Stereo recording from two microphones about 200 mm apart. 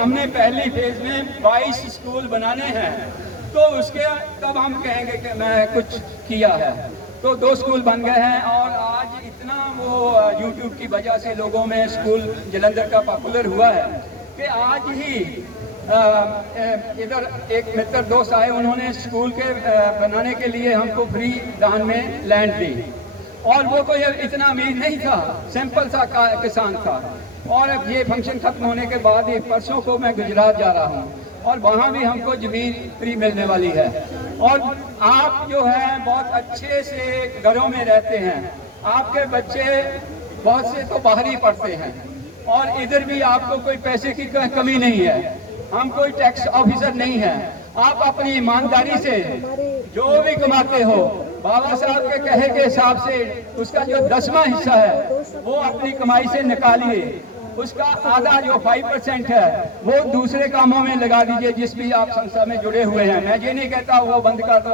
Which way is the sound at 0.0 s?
40° right (ahead or behind).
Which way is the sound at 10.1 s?
45° right (ahead or behind).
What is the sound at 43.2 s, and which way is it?
A man's voice, 45° right (ahead or behind).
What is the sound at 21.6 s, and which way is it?
A man's voice, 50° right (ahead or behind).